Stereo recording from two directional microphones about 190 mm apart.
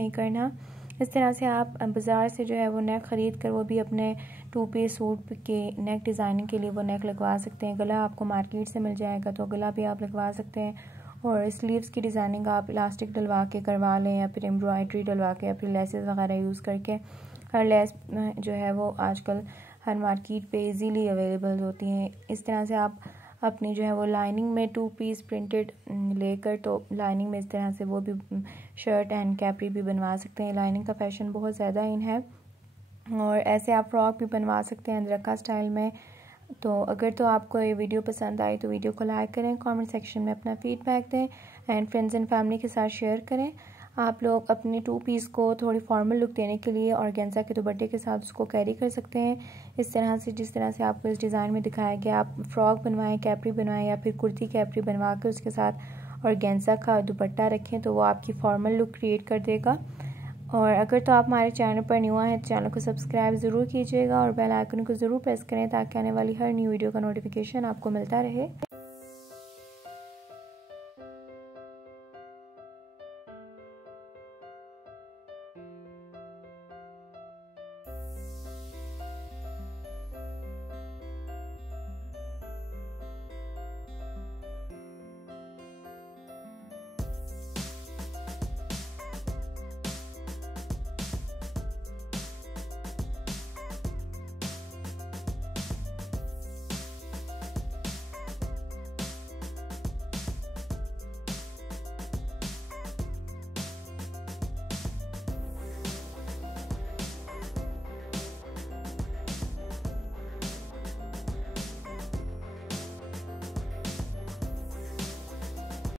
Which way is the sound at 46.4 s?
15° right (ahead or behind).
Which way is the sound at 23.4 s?
10° right (ahead or behind).